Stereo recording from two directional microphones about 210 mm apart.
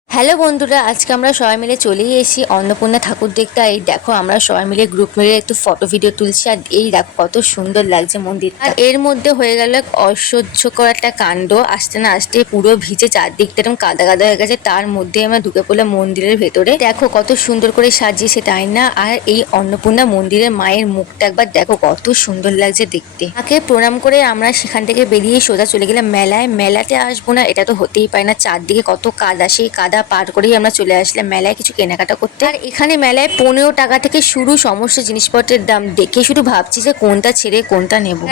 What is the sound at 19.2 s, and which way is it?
Speech, 45° left (ahead or behind).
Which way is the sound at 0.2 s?
40° left (ahead or behind).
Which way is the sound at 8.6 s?
45° left (ahead or behind).